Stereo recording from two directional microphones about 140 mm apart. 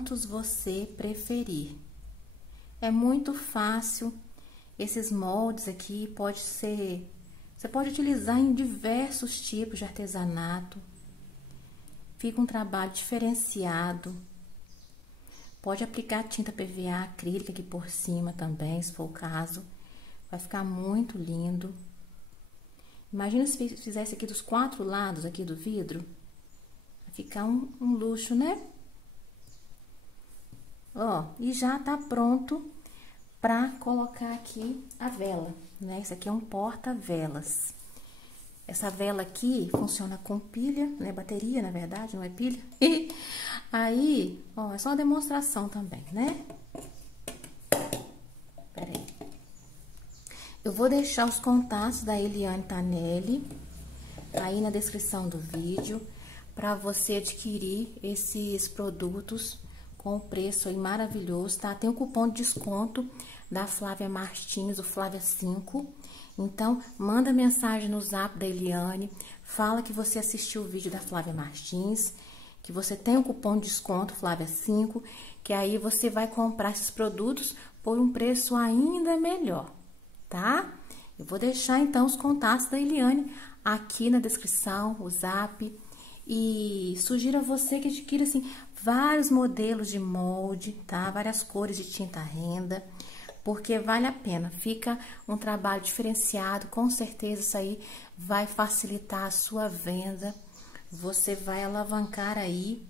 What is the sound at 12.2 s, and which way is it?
Speech, 30° left (ahead or behind).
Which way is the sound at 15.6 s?
30° left (ahead or behind).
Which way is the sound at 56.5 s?
15° left (ahead or behind).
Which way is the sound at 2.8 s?
30° left (ahead or behind).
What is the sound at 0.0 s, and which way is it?
Speech, 30° left (ahead or behind).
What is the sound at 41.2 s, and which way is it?
A woman's voice, 20° left (ahead or behind).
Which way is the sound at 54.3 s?
20° left (ahead or behind).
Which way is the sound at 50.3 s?
20° left (ahead or behind).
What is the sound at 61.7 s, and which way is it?
A woman's voice, 25° left (ahead or behind).